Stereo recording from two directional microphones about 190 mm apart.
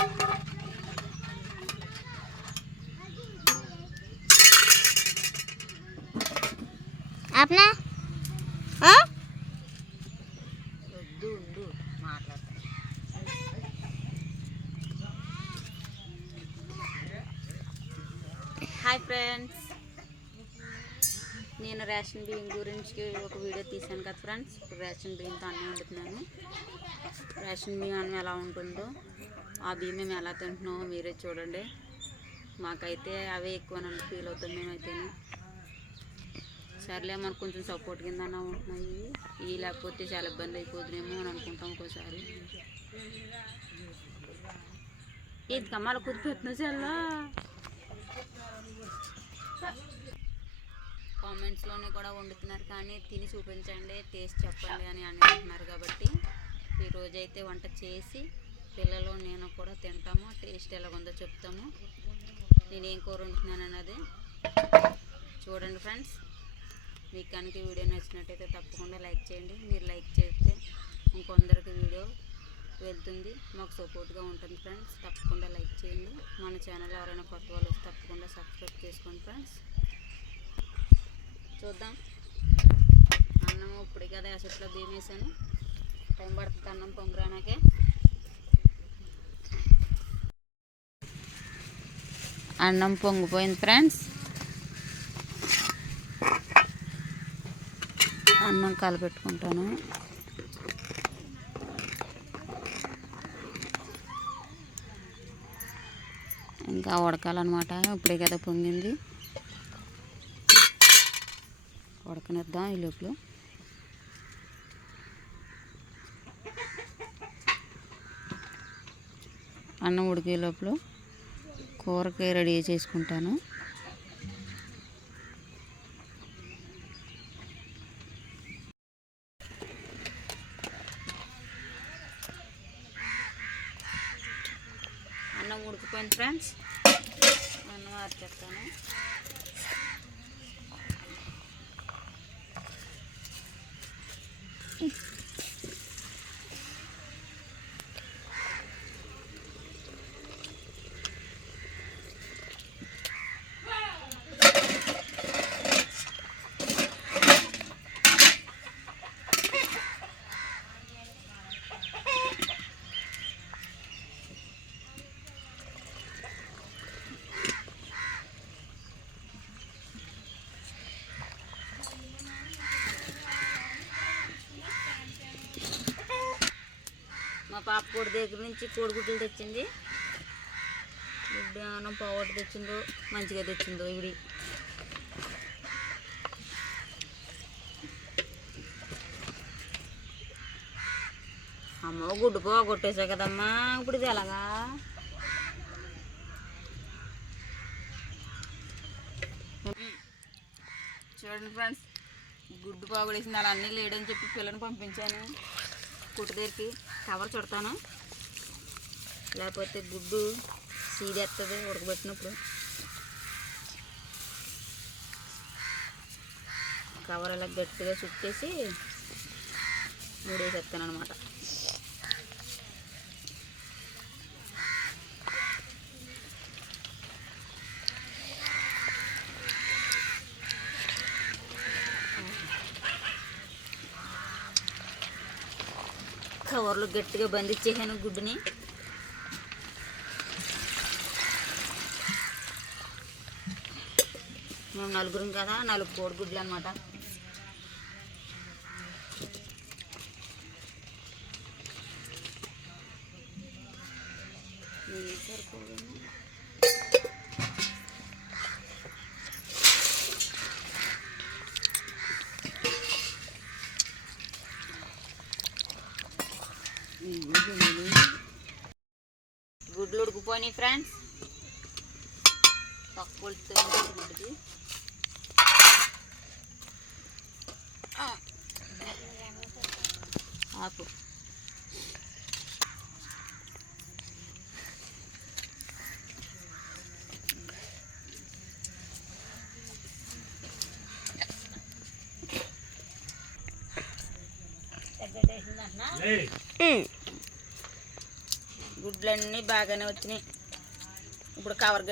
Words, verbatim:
आपना hi friends నేను ration బియ్యం గురించి ఒక వీడియో తీసాను కదా ఫ్రెండ్స్. రేషన్ బియ్యంతో అన్నీ వండుతున్నాను. రేషన్ బియ్యం అన్నం ఎలా ఉంటుందో ఆ బియ్యం మేము ఎలా తింటున్నామో మీరే చూడండి. మాకైతే అవే ఎక్కువ నన్ను ఫీల్ అవుతాం మేమైతే. సర్లే మనకు కొంచెం సపోర్ట్ కింద ఉంటున్నాయి. ఇవి లేకపోతే చాలా ఇబ్బంది అయిపోతుందేమో అని అనుకుంటాం ఒక్కోసారి. ఇది కమ్మాల కుదిపెట్టిన చల్లా కామెంట్స్లోనే కూడా వండుతున్నారు కానీ తిని చూపించండి, టేస్ట్ చెప్పండి అని అనుకుంటున్నారు. కాబట్టి ఈరోజైతే వంట చేసి పిల్లలు నేను కూడా తింటాము, టేస్ట్ ఎలాగుందో చెప్తాము. నేను ఏం కూర వండుతున్నాను అన్నది చూడండి ఫ్రెండ్స్. మీకు కనుక వీడియో నచ్చినట్టయితే తప్పకుండా లైక్ చేయండి. మీరు లైక్ చేస్తే ఇంకొందరికి వీడియో వెళ్తుంది, మాకు సపోర్ట్గా ఉంటుంది ఫ్రెండ్స్. తప్పకుండా లైక్ చేయండి. మన ఛానల్ ఎవరైనా కొత్త వాళ్ళు వస్తే తప్పకుండా సబ్స్క్రైబ్ చేసుకోండి ఫ్రెండ్స్. చూద్దాం. అన్నం ఇప్పుడు కదా అసట్లో బియ్యం వేసాను, టైం పడుతుంది అన్నం పొంగరానాకే. అన్నం పొంగిపోయింది ఫ్రెండ్స్. అన్నం కలపెట్టుకుంటాను. ఇంకా ఉడకాలన్నమాట. ఇప్పుడే కదా పొంగింది, ఉడకనిద్దాం ఈ లోపల. అన్నం ఉడికే లోపల కూరకి రెడీ చేసుకుంటాను. అన్నం ఉడికిపోయింది ఫ్రెండ్స్. అన్నం ఆర్చేస్తాను. మా పాప కోడి దగ్గర నుంచి కోడిగుడ్లు తెచ్చింది. గుడ్డ పావటి తెచ్చిందో మంచిగా తెచ్చిందో ఇవి అమ్మ గుడ్డు పోగొట్టేసా కదమ్మా. ఇప్పుడు ఇది ఎలాగా చూడండి ఫ్రెండ్స్, గుడ్డు పోగొడేసింది. అలా అన్నీ లేడని చెప్పి పిల్లని పంపించాను కుట్టు దగ్గరికి. కవర్ చుడతాను, లేకపోతే గుడ్డు సీదేస్తుంది ఉడకబెట్టినప్పుడు. కవర్ అలా గట్టిగా చుట్టేసి మూడేసేస్తాను అనమాట. కవర్లు గట్టిగా బంధించేసాను గుడ్డుని. మేము నలుగురం కదా, నాలుగు కోడి గుడ్లు అనమాట. గుడ్లు ఉడికిపోయినాయి ఫ్రెండ్స్. తక్కువ గుడ్డుకి ఆపు. గుడ్లన్నీ బాగానే వచ్చినాయి. ఇప్పుడు కవర్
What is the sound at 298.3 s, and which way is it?
Keys jangling, 5° left (ahead or behind).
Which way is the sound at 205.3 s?
10° left (ahead or behind).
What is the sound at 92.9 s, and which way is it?
Speech, centre (ahead or behind).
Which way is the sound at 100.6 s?
15° right (ahead or behind).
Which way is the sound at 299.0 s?
10° left (ahead or behind).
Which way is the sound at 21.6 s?
5° left (ahead or behind).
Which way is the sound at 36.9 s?
5° left (ahead or behind).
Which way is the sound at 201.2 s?
15° left (ahead or behind).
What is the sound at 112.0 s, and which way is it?
Speech, 5° right (ahead or behind).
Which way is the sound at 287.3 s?
10° left (ahead or behind).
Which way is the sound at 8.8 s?
Centre (ahead or behind).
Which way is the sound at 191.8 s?
10° left (ahead or behind).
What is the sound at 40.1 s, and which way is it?
Speech, 15° left (ahead or behind).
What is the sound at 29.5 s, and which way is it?
Speech, centre (ahead or behind).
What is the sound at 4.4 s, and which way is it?
Clink, 15° left (ahead or behind).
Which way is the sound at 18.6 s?
Centre (ahead or behind).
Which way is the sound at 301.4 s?
10° left (ahead or behind).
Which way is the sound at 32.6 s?
Centre (ahead or behind).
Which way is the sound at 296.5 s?
5° left (ahead or behind).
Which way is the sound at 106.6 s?
Centre (ahead or behind).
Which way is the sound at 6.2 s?
20° left (ahead or behind).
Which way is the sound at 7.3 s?
Centre (ahead or behind).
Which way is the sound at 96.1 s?
40° right (ahead or behind).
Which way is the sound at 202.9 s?
20° left (ahead or behind).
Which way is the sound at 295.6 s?
30° right (ahead or behind).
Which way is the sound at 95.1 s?
15° right (ahead or behind).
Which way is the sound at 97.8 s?
25° left (ahead or behind).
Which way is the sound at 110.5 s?
30° left (ahead or behind).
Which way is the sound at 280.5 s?
20° left (ahead or behind).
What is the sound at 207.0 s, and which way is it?
Speech, 10° left (ahead or behind).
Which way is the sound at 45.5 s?
5° left (ahead or behind).